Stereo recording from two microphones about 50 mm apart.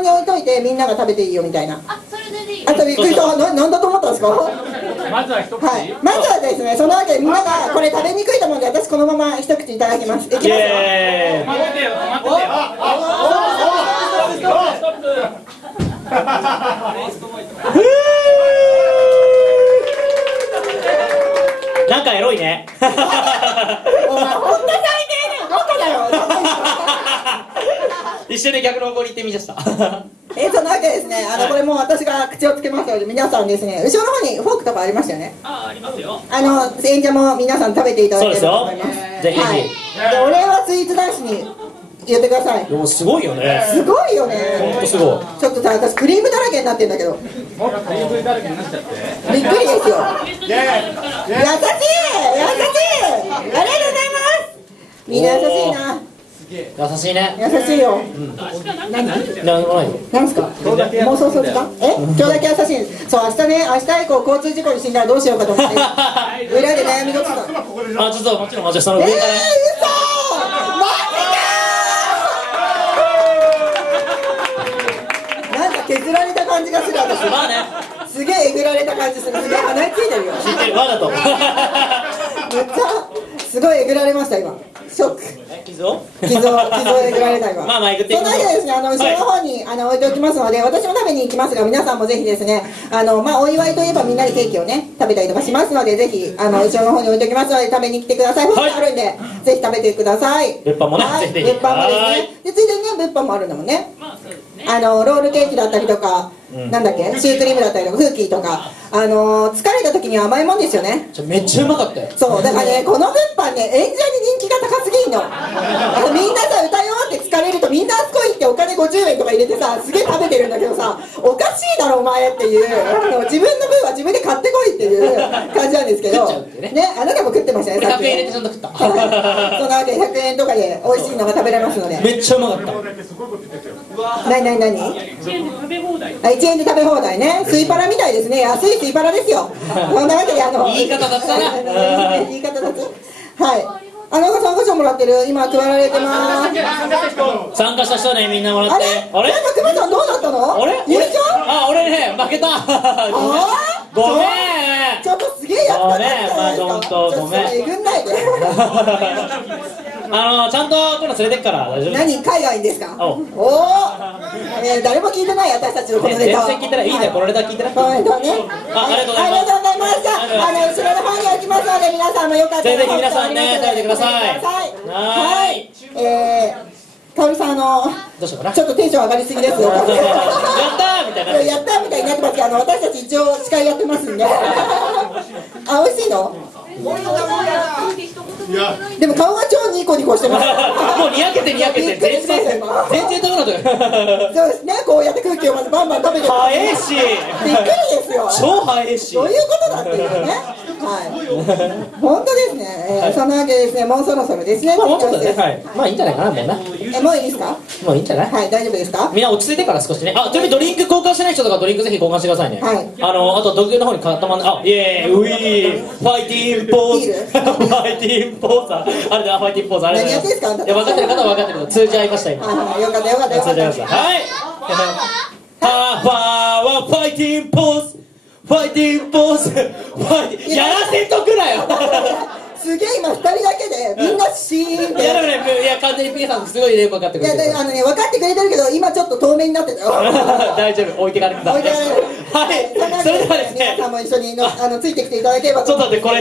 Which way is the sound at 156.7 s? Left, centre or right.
Centre.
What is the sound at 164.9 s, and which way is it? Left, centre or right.
Speech, centre.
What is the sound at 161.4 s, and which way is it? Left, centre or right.
Speech, centre.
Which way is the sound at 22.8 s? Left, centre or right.
Centre.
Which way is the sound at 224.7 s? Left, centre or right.
Centre.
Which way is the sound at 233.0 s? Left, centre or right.
Centre.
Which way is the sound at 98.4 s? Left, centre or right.
Centre.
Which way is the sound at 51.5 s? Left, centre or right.
Centre.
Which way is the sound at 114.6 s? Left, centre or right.
Centre.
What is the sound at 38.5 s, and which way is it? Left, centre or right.
A woman's voice, centre.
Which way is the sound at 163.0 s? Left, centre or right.
Centre.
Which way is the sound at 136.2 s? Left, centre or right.
Centre.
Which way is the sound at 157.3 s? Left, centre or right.
Centre.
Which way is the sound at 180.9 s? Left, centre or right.
Centre.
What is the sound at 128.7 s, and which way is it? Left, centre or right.
A woman's voice, centre.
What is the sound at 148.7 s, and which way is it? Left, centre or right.
Speech, centre.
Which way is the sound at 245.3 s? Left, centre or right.
Centre.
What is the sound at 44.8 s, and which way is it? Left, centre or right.
Speech, centre.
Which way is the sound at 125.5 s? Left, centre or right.
Centre.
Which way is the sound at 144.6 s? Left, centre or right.
Centre.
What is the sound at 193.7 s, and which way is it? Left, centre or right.
Speech, centre.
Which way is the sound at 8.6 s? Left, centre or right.
Centre.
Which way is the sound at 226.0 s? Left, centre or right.
Centre.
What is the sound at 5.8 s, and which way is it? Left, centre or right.
Speech, centre.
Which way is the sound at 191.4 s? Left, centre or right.
Centre.